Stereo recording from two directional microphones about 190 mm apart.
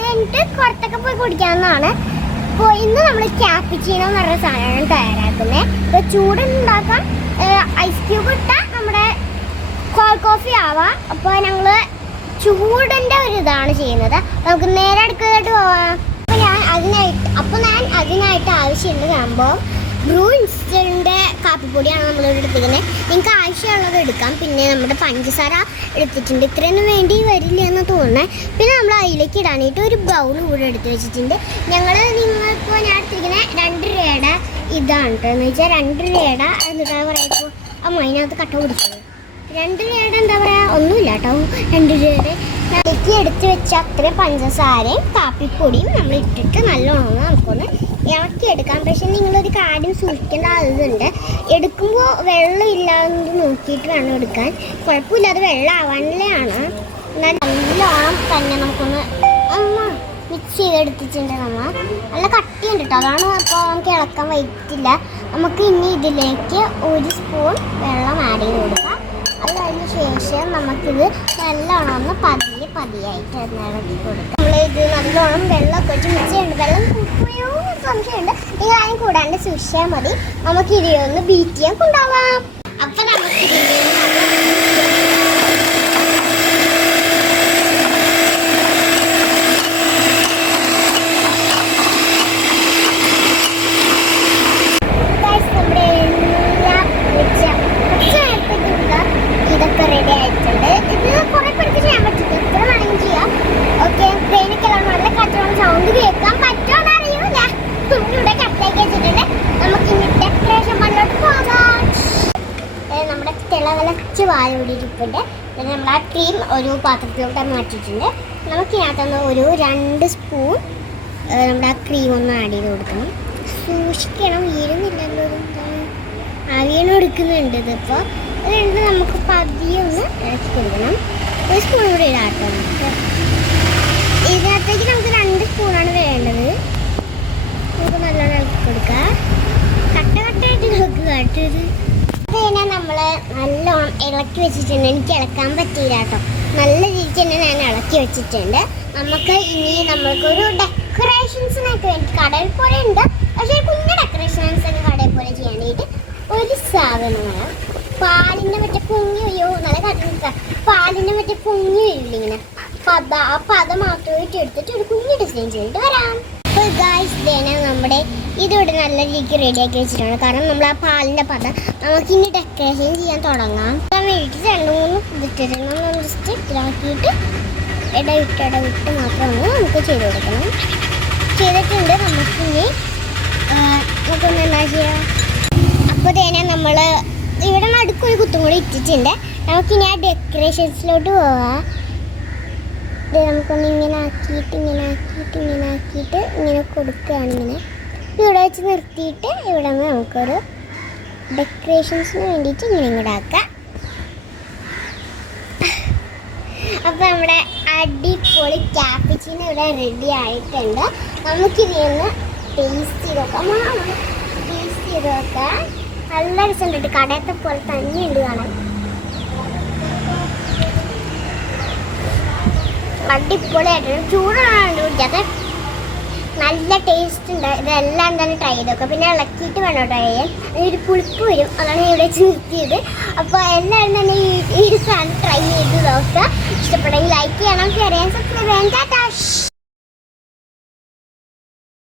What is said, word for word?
കുറച്ചൊക്കെ പോയി കുടിക്കാവുന്നതാണ്. അപ്പോൾ ഇന്ന് നമ്മൾ ക്യാപ്പിച്ചീനോ എന്ന് പറഞ്ഞ സാധനമാണ് തയ്യാറാക്കുന്നത്. ഇപ്പോൾ ചൂടുണ്ടാക്കാം, ഐസ് ക്യൂബ് ഇട്ടാൽ നമ്മുടെ കോൾഡ് കോഫി ആവാം. അപ്പോൾ ഞങ്ങൾ ചൂടിൻ്റെ ഒരു ഇതാണ് ചെയ്യുന്നത്. നമുക്ക് നേരെ അടുക്കളയിലോട്ട് പോവാം. അപ്പോൾ ഞാൻ അതിനായിട്ട് അപ്പോൾ ഞാൻ അതിനായിട്ട് ആവശ്യമുള്ള സംഭവം ബ്രൂ ഇൻസ്റ്റൻറ്റിൻ്റെ കാപ്പിപ്പൊടിയാണ് നമ്മളിവിടെ എടുത്തിരിക്കുന്നത്. നിങ്ങൾക്ക് ആവശ്യമുള്ളത് എടുക്കാം. പിന്നെ നമ്മുടെ പഞ്ചസാര എടുത്തിട്ടുണ്ട്. ഇത്രയൊന്നും വേണ്ടി വരില്ല എന്ന് തോന്നുന്നത്. പിന്നെ നമ്മൾ അതിലേക്ക് ഇടാനായിട്ട് ഒരു ബൗൾ കൂടെ എടുത്ത് വെച്ചിട്ടുണ്ട്. ഞങ്ങൾ നിങ്ങളിപ്പോൾ ഞാൻ എടുത്തിരിക്കുന്നത് രണ്ട് രൂപയുടെ ഇതാണ് കേട്ടോ. എന്ന് വെച്ചാൽ രണ്ട് രൂപയുടെ എന്താ പറയുക, ആ അതിനകത്ത് കട്ട കുടിക്കുന്നത് രണ്ട് രൂപയുടെ എന്താ പറയുക ഒന്നുമില്ല കേട്ടോ. രണ്ട് രൂപയുടെ അതിലേക്ക് എടുത്ത് വെച്ച അത്രയും പഞ്ചസാരയും കാപ്പിപ്പൊടിയും നമ്മൾ ഇട്ടിട്ട് നല്ലോണം നമുക്കൊന്ന് ഇളക്കി എടുക്കാം. പക്ഷെ നിങ്ങളൊരു കാര്യം സൂക്ഷിക്കേണ്ട ആവശ്യമുണ്ട്. എടുക്കുമ്പോൾ വെള്ളം ഇല്ലാതെ നോക്കിയിട്ട് വേണം എടുക്കാൻ. കുഴപ്പമില്ലാതെ വെള്ളം ആവാനിലാണ്. എന്നാൽ നല്ലോണം തന്നെ നമുക്കൊന്ന് മിക്സ് ചെയ്തെടുത്തിട്ടുണ്ട്. നമ്മൾ നല്ല കട്ടിയുണ്ട് കേട്ടോ. അതാണ് അപ്പോൾ നമുക്ക് ഇളക്കാൻ പറ്റില്ല. നമുക്ക് ഇനി ഇതിലേക്ക് ഒരു സ്പൂൺ വെള്ളം ആഡ് ചെയ്ത് കൊടുക്കാം. അത് കഴിഞ്ഞ ശേഷം നമുക്കിത് നല്ലോണം ഒന്ന് പതിയെ പതിയായിട്ട് ഇളക്കി കൊടുക്കാം. നമ്മളിത് നല്ലോണം വെള്ളമൊക്കെ വെച്ച് മിക്സ് ചെയ്യുന്നുണ്ട്. വെള്ളം കൂട്ടുകയോ സംശയമുണ്ട്. നിങ്ങൾ അതിന് കൂടാണ്ട് സൂക്ഷിച്ചാൽ മതി. നമുക്ക് ഇതിനൊന്ന് ബീറ്റ് ചെയ്യാൻ കൊണ്ടുപോകാം. അപ്പം നമുക്ക് ഇതിൻ്റെ ഇതൊക്കെ റെഡി ആയിട്ടുണ്ട്. ഇത് കുറേ പേർക്ക് ചെയ്യാൻ പറ്റില്ല. എത്ര വേണമെങ്കിൽ ചെയ്യാം. ഓക്കെ, ട്രെയിനൊക്കെല്ലാം നല്ല കച്ചവടം സൗണ്ട് കേൾക്കാൻ പറ്റുമോ അറിയൂല. ഇവിടെ കട്ടാക്കി വെച്ചിട്ടുണ്ട്. നമുക്ക് ഇനി ഡെക്കറേഷൻ പണിലോട്ട് പോകാം. നമ്മുടെ തിളവലച്ച് വായ കൂടിയിരിപ്പുണ്ട്. പിന്നെ നമ്മൾ ആ ക്രീം ഒരു പാത്രത്തിലോട്ട് മാറ്റിയിട്ടുണ്ട്. നമുക്ക് ഇതിനകത്തുനിന്ന് ഒരു രണ്ട് സ്പൂൺ നമ്മുടെ ആ ക്രീം ഒന്ന് ആഡ് ചെയ്ത് കൊടുക്കണം. സൂക്ഷിക്കണം, വീഴുന്നില്ലല്ലോ. ആ വീണ് കൊടുക്കുന്നുണ്ട് ഇതിപ്പോൾ. അതുകൊണ്ട് നമുക്ക് പതിയെ ഒന്ന് ഇളക്കി കൊടുക്കണം. ഒരു സ്പൂൺ കൂടി ഇടാട്ടോ. നമുക്ക് ഇതിനകത്തേക്ക് നമുക്ക് രണ്ട് സ്പൂണാണ് വേണ്ടത്. നമുക്ക് നല്ലോണം ഇളക്കി കൊടുക്കാം. കട്ട കട്ടായിട്ട് നോക്കുക കേട്ടത്. അത് കഴിഞ്ഞാൽ നമ്മൾ നല്ലോണം ഇളക്കി വെച്ചിട്ടുണ്ട്. എനിക്ക് ഇളക്കാൻ പറ്റിയില്ല കേട്ടോ. നല്ല രീതിക്ക് തന്നെ ഞാൻ ഇളക്കി വെച്ചിട്ടുണ്ട്. നമുക്ക് ഇനി നമ്മൾക്കൊരു ഡെക്കറേഷൻസിനൊക്കെ വേണ്ടി കടയിൽ പോലെ ഉണ്ട്. പക്ഷേ കുഞ്ഞു ഡെക്കറേഷൻസ് ഒക്കെ കടയിൽ പോലെ ചെയ്യാനായിട്ട് ഒരു സാധനമാണ് പാലിൻ്റെ മറ്റേ പൊങ്ങി അയ്യോ നല്ല കട്ടിക്ക പാലിൻ്റെ മറ്റേ പൊങ്ങി വരില്ല ഇങ്ങനെ പത. ആ പത മാത്രമായിട്ട് എടുത്തിട്ട് ഒരു കുഞ്ഞു ഡിസൈൻ ചെയ്തിട്ട് വരാം. അപ്പോൾ ഗായ്സ് തന്നെ നമ്മുടെ ഇതിവിടെ നല്ല രീതിക്ക് റെഡിയാക്കി വെച്ചിട്ടാണ്. കാരണം നമ്മൾ ആ പാലിൻ്റെ പത നമുക്കിനി ഡെക്കറേഷൻ ചെയ്യാൻ തുടങ്ങാം. ഞാൻ വേണ്ടിയിട്ട് രണ്ട് മൂന്ന് ഇതിട്ടിട്ട് നമ്മൾ ജസ്റ്റ് ഇതാക്കിയിട്ട് ഇടവിട്ട് ഇടവിട്ട് മാത്രമാണ് നമുക്ക് ചെയ്ത് കൊടുക്കണം. ചെയ്തിട്ടുണ്ട്. നമുക്കിനി നമുക്കൊന്ന് എന്താ ചെയ്യുക. അപ്പോൾ തന്നെ നമ്മൾ ഇവിടെ നടുക്കൊരു കുത്തും കൂടി ഇട്ടിട്ടുണ്ട്. നമുക്കിനി ആ ഡെക്കറേഷൻസിലോട്ട് പോവാം. ഇത് നമുക്കൊന്ന് ഇങ്ങനെ ആക്കിയിട്ട് ഇങ്ങനെ ആക്കിയിട്ട് ഇങ്ങനെ ആക്കിയിട്ട് ഇങ്ങനെ കൊടുക്കുകയാണ്. ഇങ്ങനെ ഇവിടെ വെച്ച് നിർത്തിയിട്ട് ഇവിടെ നിന്ന് നമുക്കൊരു ഡെക്കറേഷൻസിന് വേണ്ടിയിട്ട് ഇങ്ങനെ ഇങ്ങോട്ട് ആക്കാം. അപ്പോൾ നമ്മുടെ അടിപൊളി ക്യാപ്പിച്ചിന് ഇവിടെ റെഡി ആയിട്ടുണ്ട്. നമുക്കിതിന്ന് ടേസ്റ്റ് ചെയ്ത് നോക്കാം. ടേസ്റ്റ് ചെയ്ത് നോക്കാം. നല്ല രസമുണ്ട്. കടയത്തെ പോലെ തന്നെയുണ്ട് കാണാൻ. അടിപൊളിയായിട്ടുണ്ട്. ചൂടാണ് കുടിക്കാത്ത നല്ല ടേസ്റ്റ് ഉണ്ട്. ഇതെല്ലാം തന്നെ ട്രൈ ചെയ്തൊക്കെ. പിന്നെ ഇളക്കിയിട്ട് വേണം ട്രൈ ചെയ്യാൻ. ഒരു പുളിപ്പ് വരും. അതാണ് ഇവിടെ വെച്ച് നിർത്തിയത്. അപ്പോൾ എല്ലാവരും തന്നെ ഈ സാധനം ട്രൈ ചെയ്ത് നോക്കുക. ഇഷ്ടപ്പെട്ടെങ്കിൽ ലൈക്ക് ചെയ്യണം, ഷെയർ ചെയ്യാൻ, സബ്സ്ക്രൈബ് ചെയ്യാൻ. ടാറ്റാ.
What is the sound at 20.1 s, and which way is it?
A child's voice, 55° left (ahead or behind).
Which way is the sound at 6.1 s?
10° left (ahead or behind).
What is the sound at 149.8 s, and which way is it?
Speech, 25° left (ahead or behind).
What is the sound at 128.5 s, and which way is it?
A child's voice, 45° left (ahead or behind).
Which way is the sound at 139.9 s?
65° left (ahead or behind).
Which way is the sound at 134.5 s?
50° left (ahead or behind).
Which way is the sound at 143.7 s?
30° left (ahead or behind).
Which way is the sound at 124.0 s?
45° left (ahead or behind).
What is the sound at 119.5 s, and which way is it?
A child's voice, 45° left (ahead or behind).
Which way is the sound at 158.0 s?
20° left (ahead or behind).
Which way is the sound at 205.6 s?
40° left (ahead or behind).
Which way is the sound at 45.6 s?
35° left (ahead or behind).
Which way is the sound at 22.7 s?
55° left (ahead or behind).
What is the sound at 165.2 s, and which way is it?
A child's voice, 20° left (ahead or behind).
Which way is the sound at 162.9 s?
20° left (ahead or behind).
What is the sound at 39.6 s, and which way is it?
Speech, 45° left (ahead or behind).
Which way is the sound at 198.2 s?
25° left (ahead or behind).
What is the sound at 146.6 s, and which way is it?
A child's voice, 45° left (ahead or behind).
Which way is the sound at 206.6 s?
35° left (ahead or behind).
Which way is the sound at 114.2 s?
20° left (ahead or behind).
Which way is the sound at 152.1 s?
20° left (ahead or behind).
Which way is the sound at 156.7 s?
20° left (ahead or behind).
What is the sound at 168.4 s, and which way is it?
A child's voice, 40° left (ahead or behind).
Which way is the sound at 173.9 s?
35° left (ahead or behind).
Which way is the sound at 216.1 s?
5° left (ahead or behind).